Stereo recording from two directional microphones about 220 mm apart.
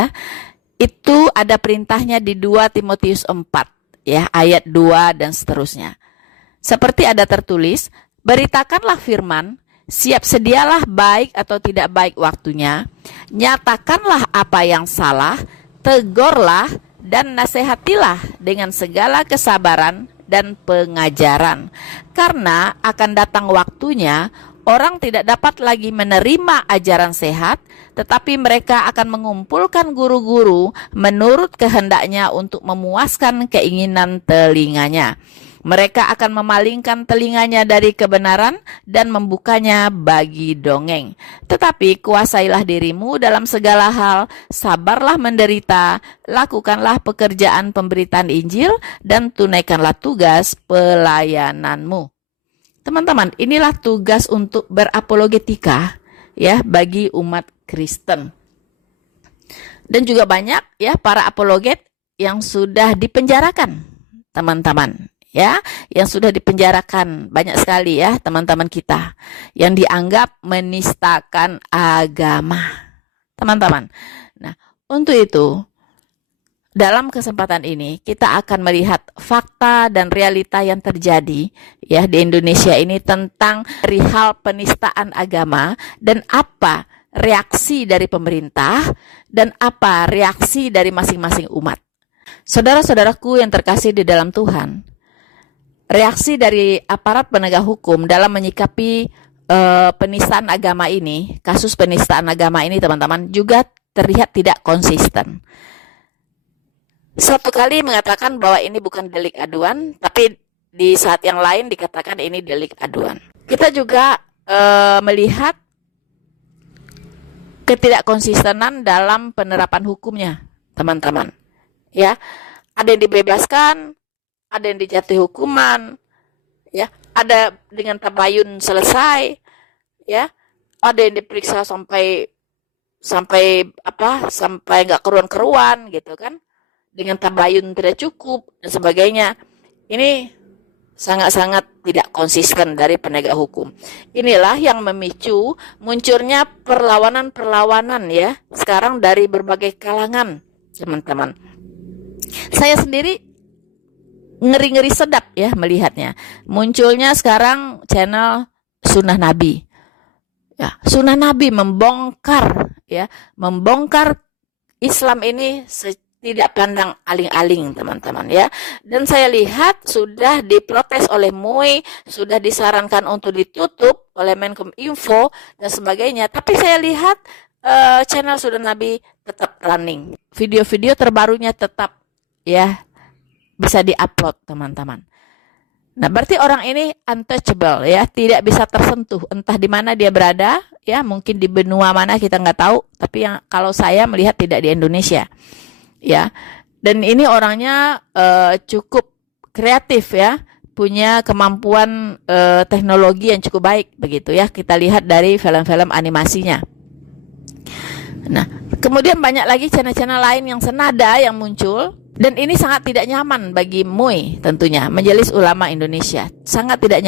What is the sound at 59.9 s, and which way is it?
A woman's voice, 45° left (ahead or behind).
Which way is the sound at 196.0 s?
45° left (ahead or behind).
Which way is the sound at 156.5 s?
40° left (ahead or behind).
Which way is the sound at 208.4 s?
45° left (ahead or behind).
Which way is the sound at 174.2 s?
45° left (ahead or behind).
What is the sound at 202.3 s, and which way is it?
A woman's voice, 45° left (ahead or behind).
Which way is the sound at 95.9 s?
45° left (ahead or behind).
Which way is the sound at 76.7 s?
45° left (ahead or behind).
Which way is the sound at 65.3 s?
50° left (ahead or behind).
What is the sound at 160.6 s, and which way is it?
A woman's voice, 45° left (ahead or behind).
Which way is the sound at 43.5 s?
50° left (ahead or behind).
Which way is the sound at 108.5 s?
50° left (ahead or behind).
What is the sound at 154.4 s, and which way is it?
A woman's voice, 35° left (ahead or behind).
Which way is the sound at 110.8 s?
50° left (ahead or behind).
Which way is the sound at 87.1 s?
50° left (ahead or behind).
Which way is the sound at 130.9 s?
40° left (ahead or behind).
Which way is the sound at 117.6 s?
45° left (ahead or behind).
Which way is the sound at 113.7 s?
40° left (ahead or behind).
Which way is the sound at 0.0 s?
50° left (ahead or behind).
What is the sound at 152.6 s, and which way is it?
A woman's voice, 45° left (ahead or behind).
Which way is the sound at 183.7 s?
45° left (ahead or behind).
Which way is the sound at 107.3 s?
45° left (ahead or behind).